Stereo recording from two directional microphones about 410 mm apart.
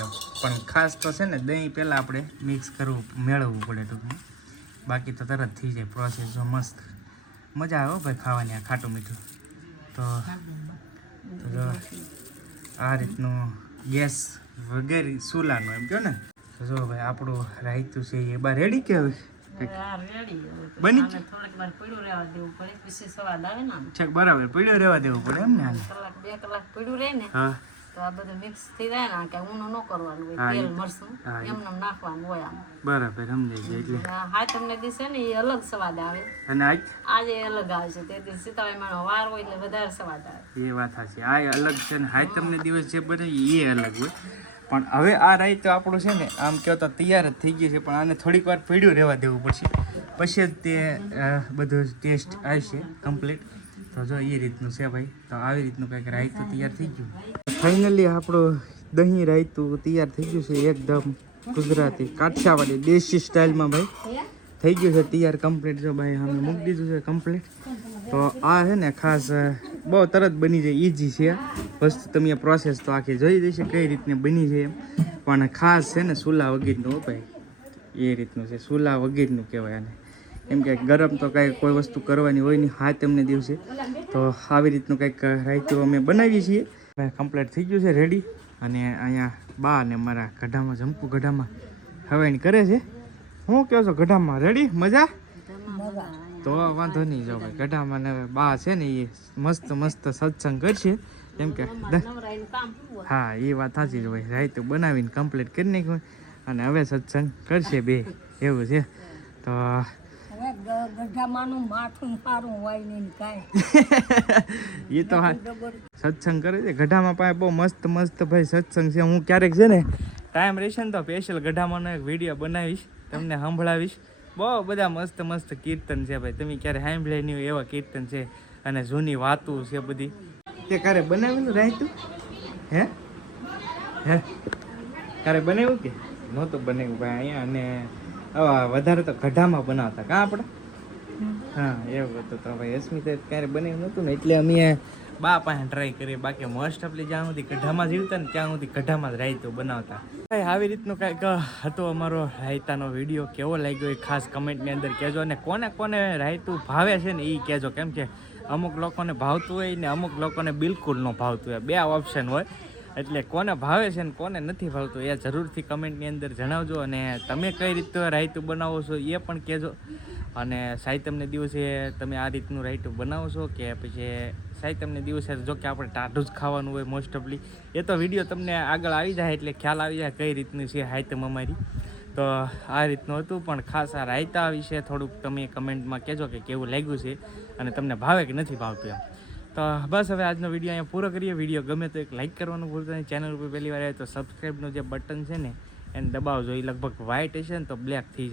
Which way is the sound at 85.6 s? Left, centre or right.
Centre.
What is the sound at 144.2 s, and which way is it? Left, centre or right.
Speech, centre.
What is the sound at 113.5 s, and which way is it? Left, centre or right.
A man's voice, centre.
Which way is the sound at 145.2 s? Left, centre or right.
Centre.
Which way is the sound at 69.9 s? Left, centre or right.
Centre.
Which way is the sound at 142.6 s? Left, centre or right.
Centre.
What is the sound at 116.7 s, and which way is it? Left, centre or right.
A man's voice, centre.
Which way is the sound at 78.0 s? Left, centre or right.
Right.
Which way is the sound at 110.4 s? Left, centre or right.
Centre.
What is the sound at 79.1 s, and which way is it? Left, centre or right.
Speech, centre.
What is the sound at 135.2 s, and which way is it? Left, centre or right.
A man's voice, centre.